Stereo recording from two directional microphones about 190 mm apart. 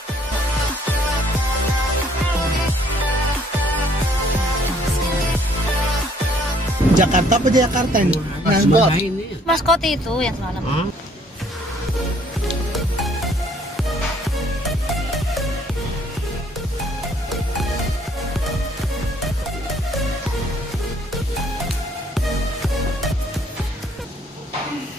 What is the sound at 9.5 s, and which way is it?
Speech, centre (ahead or behind).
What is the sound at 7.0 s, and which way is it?
Speech, 40° right (ahead or behind).